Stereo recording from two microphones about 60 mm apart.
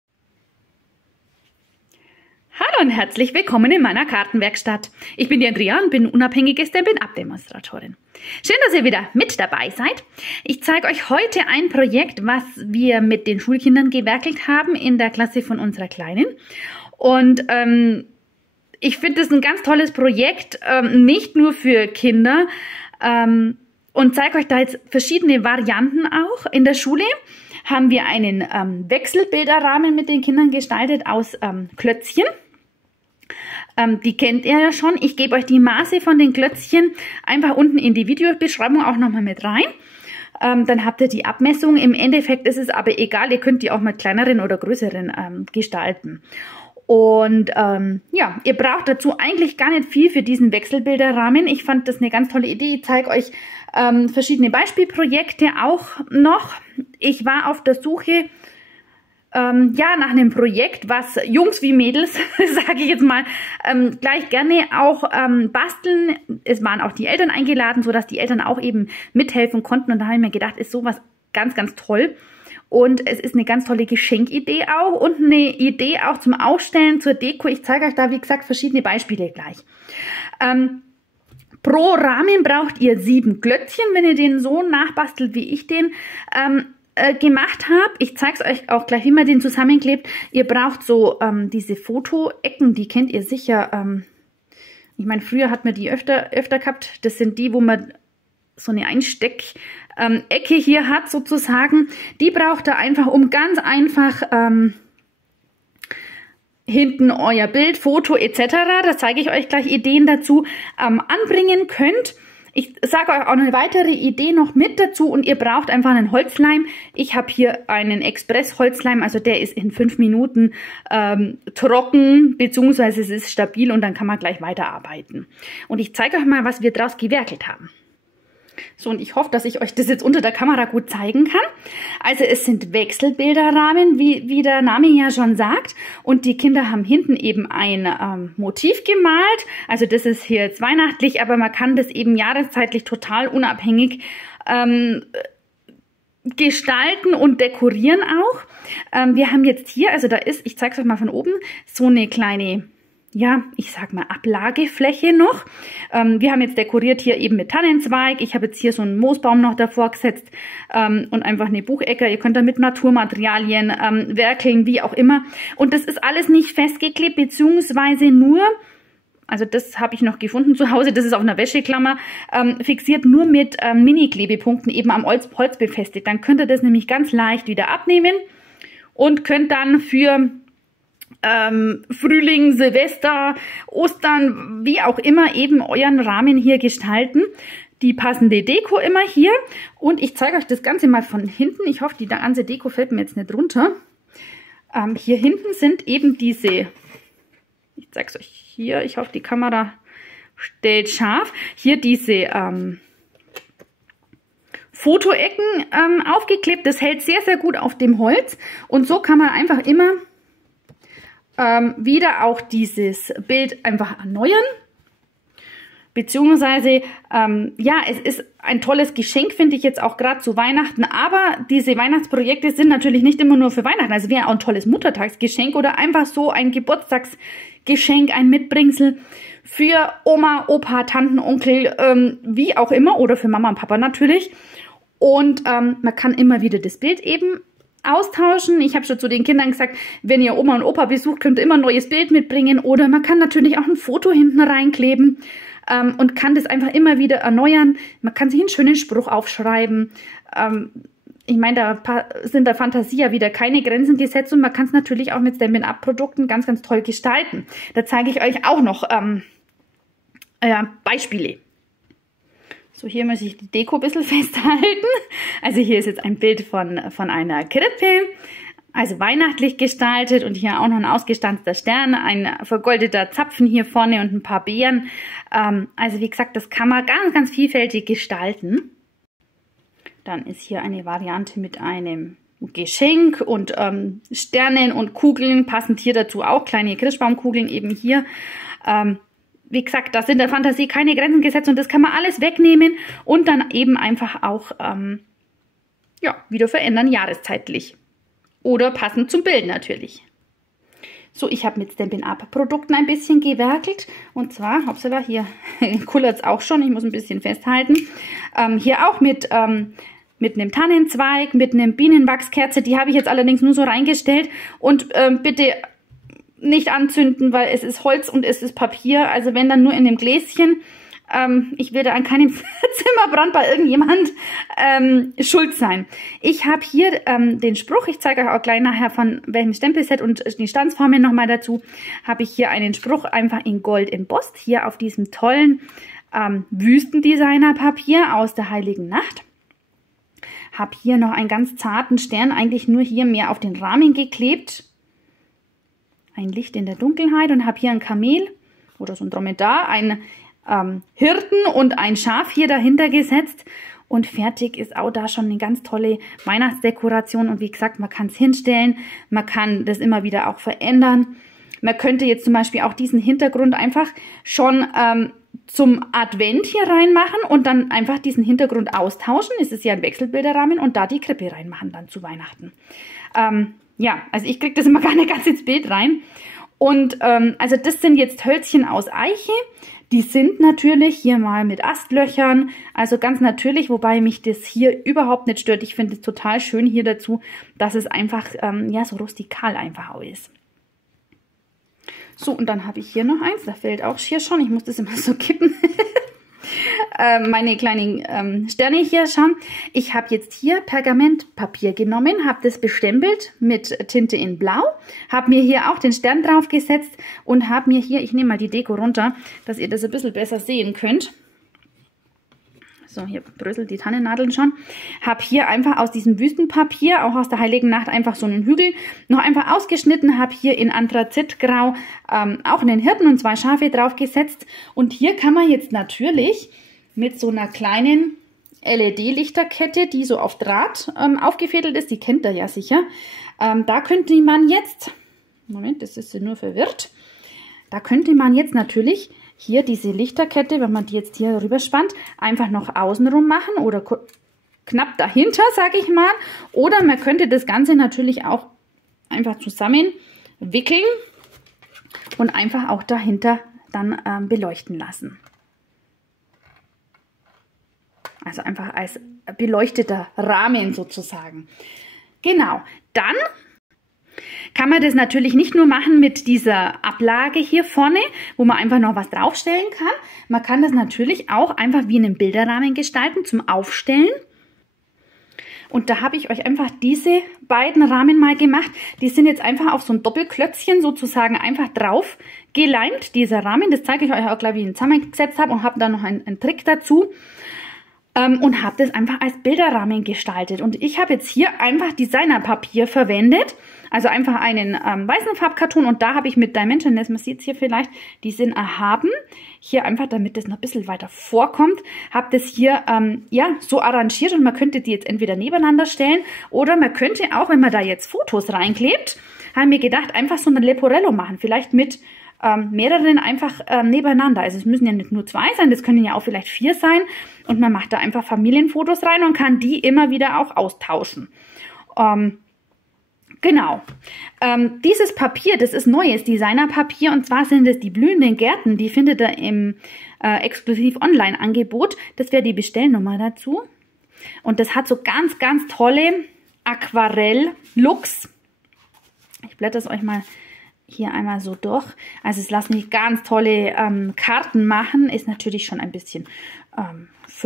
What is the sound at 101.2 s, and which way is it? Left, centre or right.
Speech, right.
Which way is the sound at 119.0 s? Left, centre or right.
Right.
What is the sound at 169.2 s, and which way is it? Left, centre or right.
A woman's voice, centre.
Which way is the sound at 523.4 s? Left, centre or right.
Right.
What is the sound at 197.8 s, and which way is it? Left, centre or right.
Speech, right.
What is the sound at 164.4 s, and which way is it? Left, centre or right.
A woman's voice, right.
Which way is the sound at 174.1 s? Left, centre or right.
Right.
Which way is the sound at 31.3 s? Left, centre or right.
Right.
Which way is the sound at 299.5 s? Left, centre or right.
Centre.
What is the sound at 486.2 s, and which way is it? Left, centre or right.
Speech, right.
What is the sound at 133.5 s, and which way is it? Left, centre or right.
A woman's voice, right.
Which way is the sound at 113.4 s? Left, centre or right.
Right.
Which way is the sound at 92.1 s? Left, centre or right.
Right.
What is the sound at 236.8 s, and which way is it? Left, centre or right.
A woman's voice, right.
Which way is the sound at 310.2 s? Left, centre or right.
Right.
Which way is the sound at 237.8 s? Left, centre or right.
Right.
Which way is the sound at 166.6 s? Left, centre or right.
Right.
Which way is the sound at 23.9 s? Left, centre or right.
Centre.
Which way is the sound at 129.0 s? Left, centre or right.
Right.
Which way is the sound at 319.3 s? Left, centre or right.
Right.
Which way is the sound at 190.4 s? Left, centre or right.
Right.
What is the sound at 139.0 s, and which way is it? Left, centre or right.
Speech, right.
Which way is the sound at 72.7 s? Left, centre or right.
Right.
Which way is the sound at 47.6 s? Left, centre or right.
Right.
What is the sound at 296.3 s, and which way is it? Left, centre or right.
Speech, centre.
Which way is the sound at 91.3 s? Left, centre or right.
Right.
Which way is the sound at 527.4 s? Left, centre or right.
Right.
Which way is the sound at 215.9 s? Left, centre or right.
Right.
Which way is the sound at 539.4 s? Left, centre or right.
Right.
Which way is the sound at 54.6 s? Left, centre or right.
Right.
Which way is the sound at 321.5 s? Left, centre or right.
Right.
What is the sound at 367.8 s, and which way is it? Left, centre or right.
Speech, right.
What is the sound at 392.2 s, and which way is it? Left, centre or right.
A woman's voice, right.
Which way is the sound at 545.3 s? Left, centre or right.
Right.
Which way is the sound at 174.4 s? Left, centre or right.
Right.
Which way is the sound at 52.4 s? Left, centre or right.
Right.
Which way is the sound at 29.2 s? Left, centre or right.
Right.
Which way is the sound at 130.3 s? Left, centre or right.
Right.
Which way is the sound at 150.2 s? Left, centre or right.
Centre.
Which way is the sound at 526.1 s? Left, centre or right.
Right.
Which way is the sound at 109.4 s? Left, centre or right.
Right.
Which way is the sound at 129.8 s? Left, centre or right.
Right.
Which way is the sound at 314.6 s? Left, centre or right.
Right.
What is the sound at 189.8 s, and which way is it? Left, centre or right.
Speech, right.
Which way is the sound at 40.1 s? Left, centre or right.
Right.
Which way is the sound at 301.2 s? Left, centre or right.
Right.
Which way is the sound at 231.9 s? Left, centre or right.
Right.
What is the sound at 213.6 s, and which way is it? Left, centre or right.
Speech, right.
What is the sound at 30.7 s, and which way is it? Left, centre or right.
Speech, right.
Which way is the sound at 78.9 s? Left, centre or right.
Right.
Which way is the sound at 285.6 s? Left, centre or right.
Right.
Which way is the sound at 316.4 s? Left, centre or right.
Right.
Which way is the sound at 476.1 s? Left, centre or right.
Right.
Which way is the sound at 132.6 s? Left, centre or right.
Right.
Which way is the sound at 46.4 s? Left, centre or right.
Right.